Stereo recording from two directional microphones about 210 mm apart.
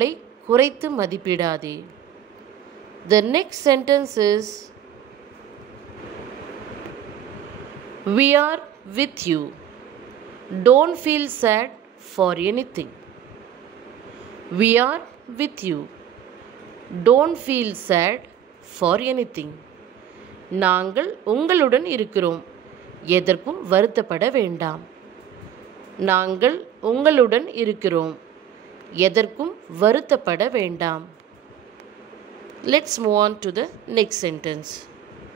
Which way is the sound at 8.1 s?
10° right (ahead or behind).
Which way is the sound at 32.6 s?
20° right (ahead or behind).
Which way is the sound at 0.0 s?
15° right (ahead or behind).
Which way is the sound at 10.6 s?
10° right (ahead or behind).